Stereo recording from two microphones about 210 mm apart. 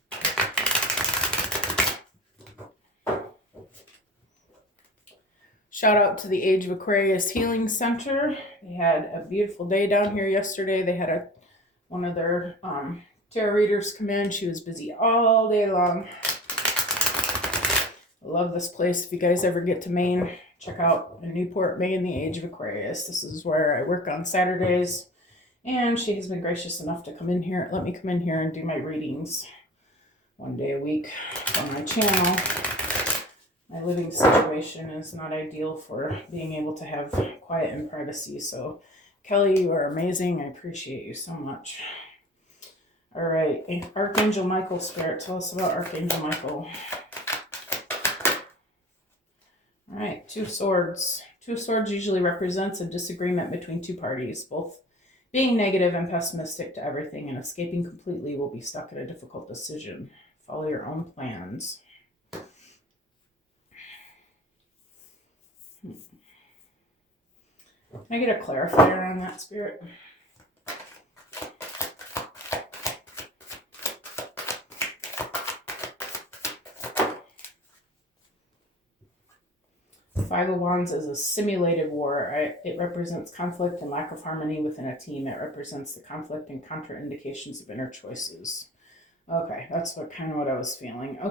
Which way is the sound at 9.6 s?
40° left (ahead or behind).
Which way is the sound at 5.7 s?
40° left (ahead or behind).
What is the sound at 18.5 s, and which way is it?
Speech, 40° left (ahead or behind).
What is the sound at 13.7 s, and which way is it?
Speech, 35° left (ahead or behind).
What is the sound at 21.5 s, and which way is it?
Speech, 40° left (ahead or behind).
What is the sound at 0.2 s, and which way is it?
Typewriter, 5° left (ahead or behind).